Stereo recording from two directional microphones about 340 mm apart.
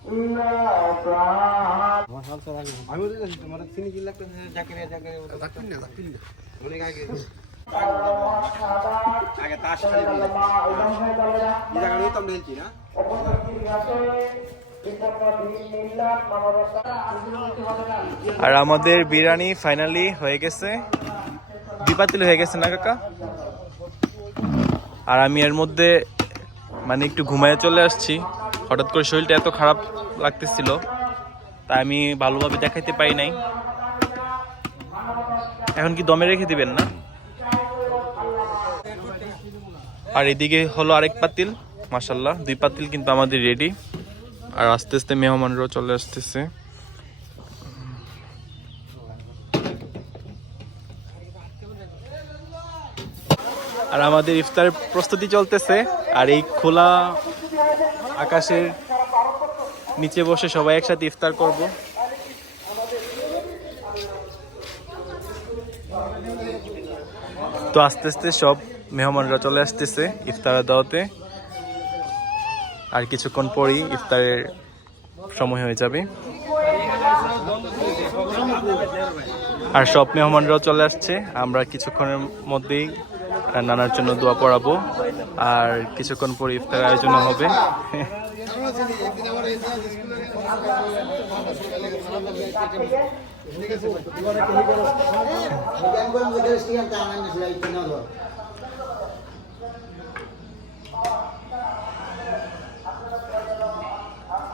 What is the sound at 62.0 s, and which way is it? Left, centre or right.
Frying, left.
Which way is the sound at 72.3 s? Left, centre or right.
Left.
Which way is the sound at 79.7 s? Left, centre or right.
Centre.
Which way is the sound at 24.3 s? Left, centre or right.
Centre.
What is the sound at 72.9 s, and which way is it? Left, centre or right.
A man's voice, centre.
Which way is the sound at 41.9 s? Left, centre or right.
Centre.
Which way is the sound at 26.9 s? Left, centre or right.
Centre.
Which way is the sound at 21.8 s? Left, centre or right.
Centre.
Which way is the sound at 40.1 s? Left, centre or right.
Centre.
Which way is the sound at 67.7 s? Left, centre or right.
Centre.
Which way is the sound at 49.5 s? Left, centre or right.
Left.